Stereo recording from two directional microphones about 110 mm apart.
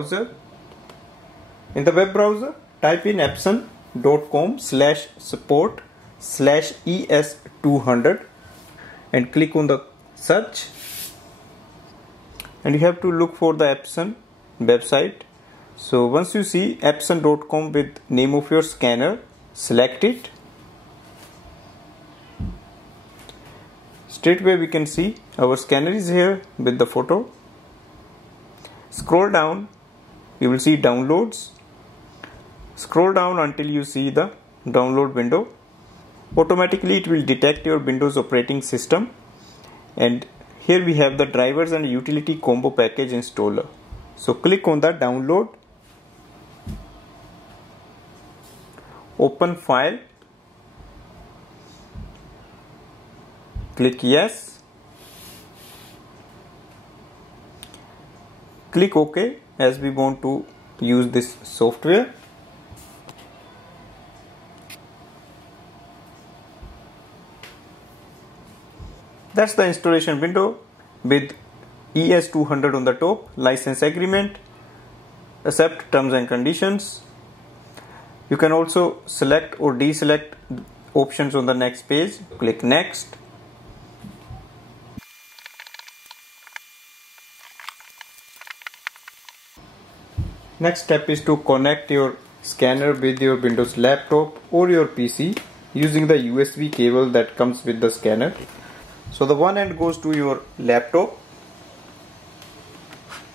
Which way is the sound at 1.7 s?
15° left (ahead or behind).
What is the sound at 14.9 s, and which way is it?
Speech, 30° left (ahead or behind).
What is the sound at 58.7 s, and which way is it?
Speech, 30° left (ahead or behind).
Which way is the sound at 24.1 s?
15° left (ahead or behind).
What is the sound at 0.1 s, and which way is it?
Speech, 30° right (ahead or behind).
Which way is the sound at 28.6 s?
30° left (ahead or behind).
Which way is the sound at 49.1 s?
25° left (ahead or behind).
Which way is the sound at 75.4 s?
25° left (ahead or behind).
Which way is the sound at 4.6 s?
35° left (ahead or behind).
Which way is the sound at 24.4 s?
25° left (ahead or behind).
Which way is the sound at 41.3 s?
30° left (ahead or behind).